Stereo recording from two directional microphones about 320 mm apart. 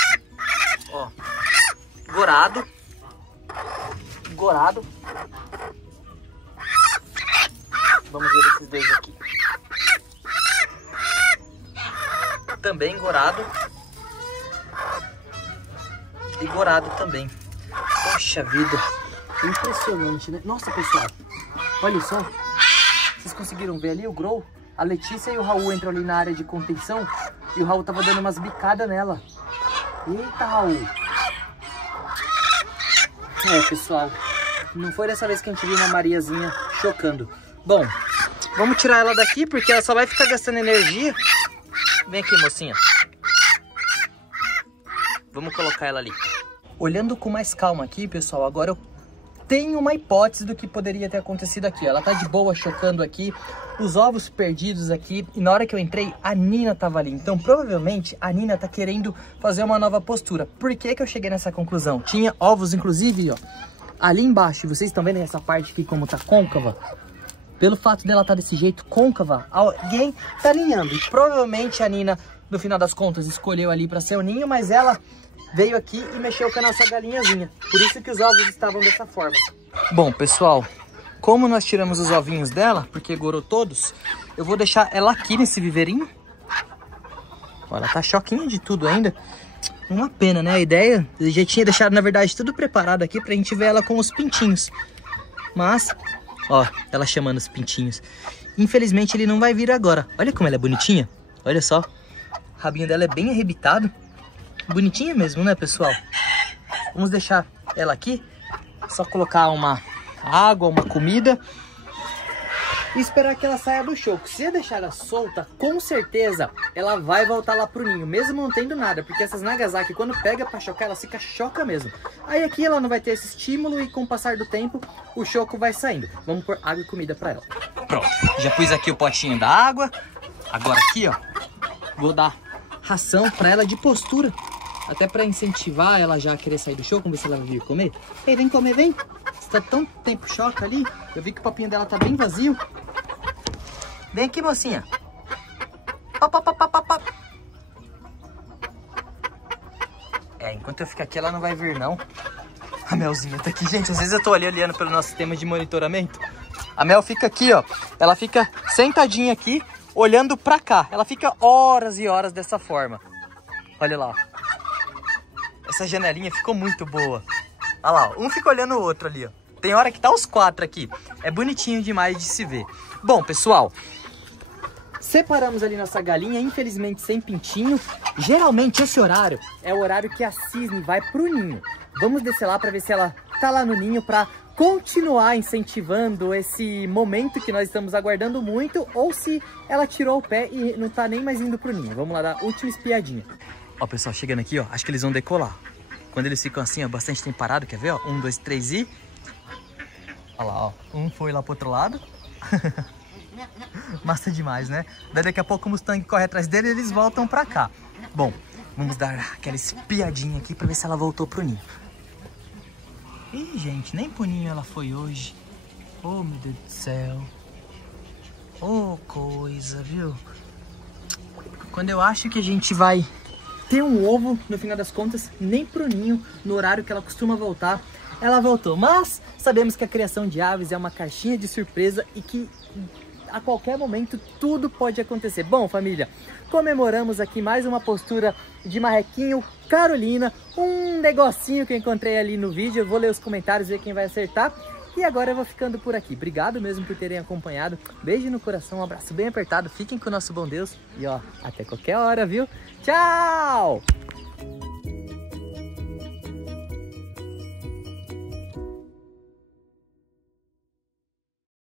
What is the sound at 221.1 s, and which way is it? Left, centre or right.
Boat, centre.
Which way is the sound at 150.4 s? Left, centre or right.
Centre.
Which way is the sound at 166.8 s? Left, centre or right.
Centre.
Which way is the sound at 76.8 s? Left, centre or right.
Centre.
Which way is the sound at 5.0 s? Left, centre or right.
Centre.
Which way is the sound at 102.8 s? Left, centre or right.
Centre.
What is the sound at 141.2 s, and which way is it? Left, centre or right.
Speech, left.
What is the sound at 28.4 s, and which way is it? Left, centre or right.
Speech, centre.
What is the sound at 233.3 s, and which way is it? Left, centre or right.
Speech, centre.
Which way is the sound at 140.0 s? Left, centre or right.
Centre.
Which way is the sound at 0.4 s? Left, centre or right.
Centre.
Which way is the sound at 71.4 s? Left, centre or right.
Centre.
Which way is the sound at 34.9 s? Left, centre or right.
Centre.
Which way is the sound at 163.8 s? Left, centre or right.
Centre.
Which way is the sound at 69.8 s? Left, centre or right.
Centre.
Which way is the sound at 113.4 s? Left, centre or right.
Centre.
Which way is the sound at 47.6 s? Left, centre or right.
Centre.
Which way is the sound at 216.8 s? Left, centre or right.
Centre.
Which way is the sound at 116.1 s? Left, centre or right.
Centre.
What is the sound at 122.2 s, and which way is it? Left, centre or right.
Speech, centre.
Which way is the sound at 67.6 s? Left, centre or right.
Centre.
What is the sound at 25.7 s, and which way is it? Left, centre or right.
Fowl, centre.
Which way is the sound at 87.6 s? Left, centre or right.
Centre.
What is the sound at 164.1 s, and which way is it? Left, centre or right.
Fowl, centre.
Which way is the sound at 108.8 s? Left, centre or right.
Centre.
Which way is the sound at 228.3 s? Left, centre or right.
Right.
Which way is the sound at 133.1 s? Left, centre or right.
Centre.